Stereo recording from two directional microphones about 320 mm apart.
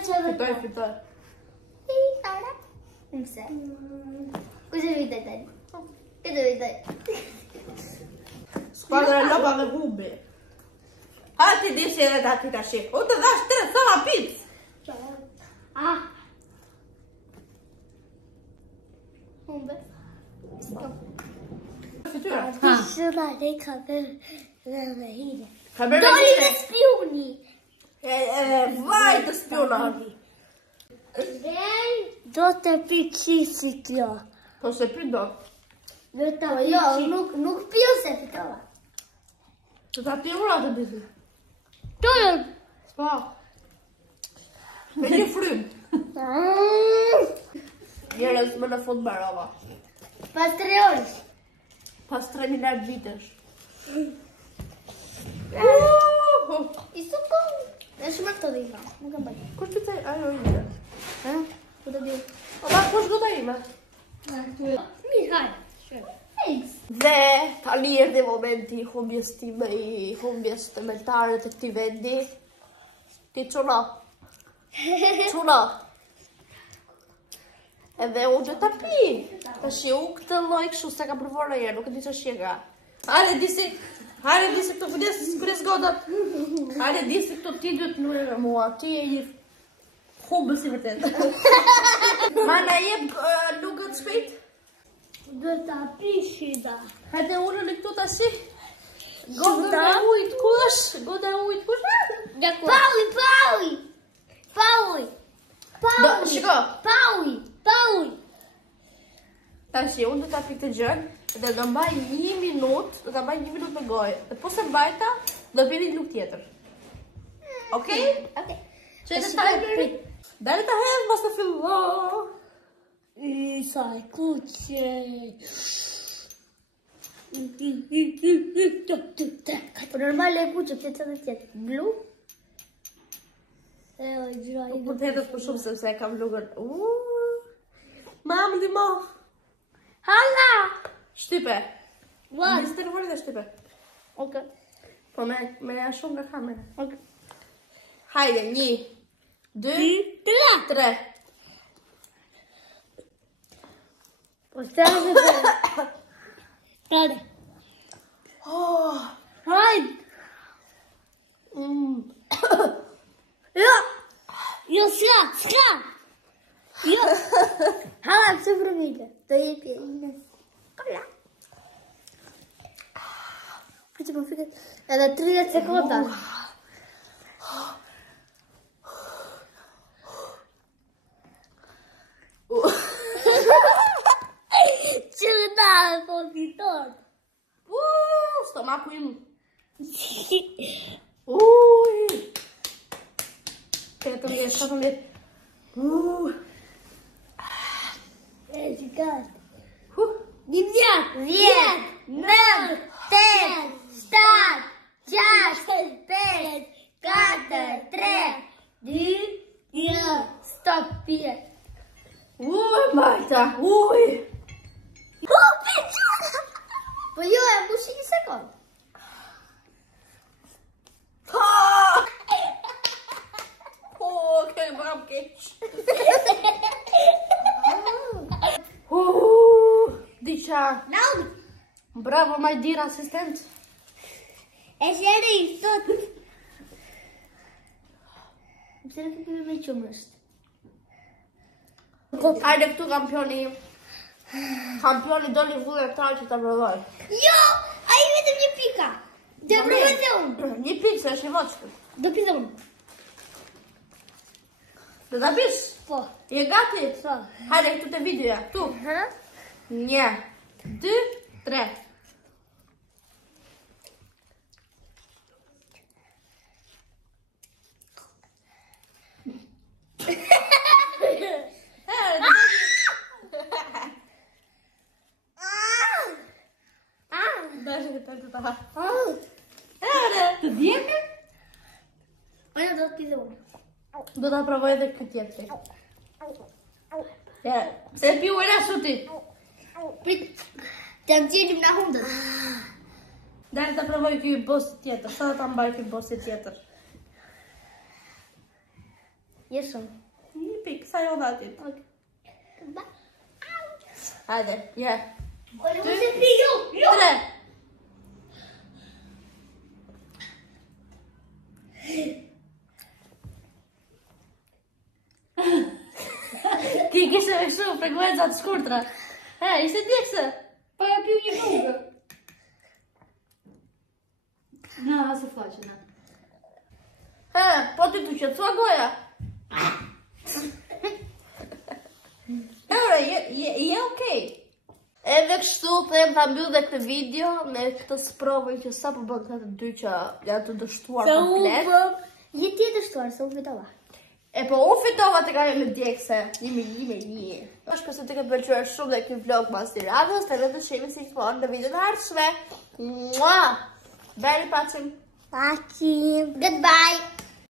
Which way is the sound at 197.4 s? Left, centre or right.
Centre.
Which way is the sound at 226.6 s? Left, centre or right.
Centre.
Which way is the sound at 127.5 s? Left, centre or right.
Centre.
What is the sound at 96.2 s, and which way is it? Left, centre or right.
A woman's voice, centre.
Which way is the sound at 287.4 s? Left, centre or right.
Centre.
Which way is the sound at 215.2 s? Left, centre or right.
Centre.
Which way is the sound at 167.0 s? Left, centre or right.
Centre.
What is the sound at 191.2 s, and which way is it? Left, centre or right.
Hands, centre.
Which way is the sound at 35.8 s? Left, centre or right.
Centre.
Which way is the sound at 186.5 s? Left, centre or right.
Centre.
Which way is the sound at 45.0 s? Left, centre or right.
Centre.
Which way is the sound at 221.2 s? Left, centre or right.
Centre.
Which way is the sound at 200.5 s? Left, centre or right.
Centre.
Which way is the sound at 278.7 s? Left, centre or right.
Centre.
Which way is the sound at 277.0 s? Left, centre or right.
Centre.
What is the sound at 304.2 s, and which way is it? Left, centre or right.
A woman's voice, centre.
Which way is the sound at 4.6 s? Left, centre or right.
Centre.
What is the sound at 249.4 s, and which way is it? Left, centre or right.
A child's voice, right.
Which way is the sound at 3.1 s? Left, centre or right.
Centre.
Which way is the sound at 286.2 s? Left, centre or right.
Centre.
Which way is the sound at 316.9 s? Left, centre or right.
Centre.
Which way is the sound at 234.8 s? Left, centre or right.
Right.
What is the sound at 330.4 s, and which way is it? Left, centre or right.
Chuckle, centre.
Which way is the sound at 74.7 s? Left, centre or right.
Right.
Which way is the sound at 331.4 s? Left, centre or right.
Centre.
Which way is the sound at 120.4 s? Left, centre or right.
Centre.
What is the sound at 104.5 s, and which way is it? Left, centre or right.
A child's voice, centre.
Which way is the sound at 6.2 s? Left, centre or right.
Centre.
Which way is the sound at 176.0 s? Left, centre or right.
Centre.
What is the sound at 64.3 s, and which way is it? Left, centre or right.
A woman's voice, right.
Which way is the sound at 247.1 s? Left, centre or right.
Right.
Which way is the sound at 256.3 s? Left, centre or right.
Centre.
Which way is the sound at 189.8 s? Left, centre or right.
Centre.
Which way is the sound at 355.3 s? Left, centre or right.
Centre.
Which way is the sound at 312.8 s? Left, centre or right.
Centre.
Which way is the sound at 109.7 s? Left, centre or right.
Centre.